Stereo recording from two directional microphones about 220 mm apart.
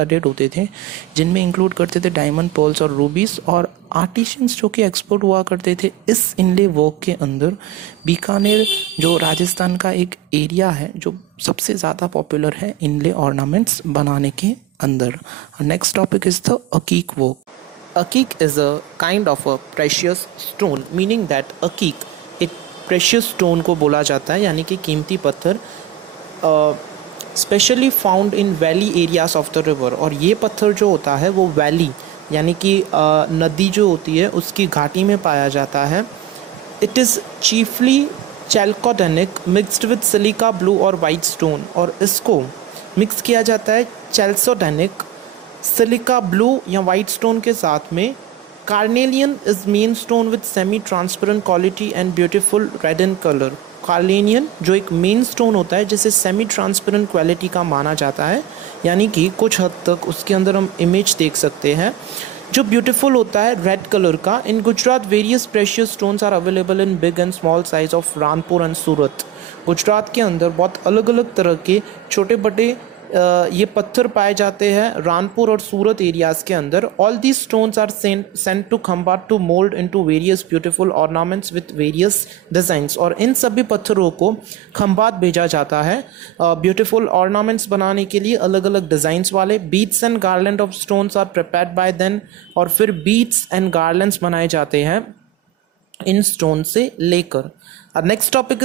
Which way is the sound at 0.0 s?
40° right (ahead or behind).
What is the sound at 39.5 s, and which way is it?
Speech, 30° right (ahead or behind).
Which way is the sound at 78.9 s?
30° right (ahead or behind).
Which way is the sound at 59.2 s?
35° right (ahead or behind).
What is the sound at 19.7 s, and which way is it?
Speech, 35° right (ahead or behind).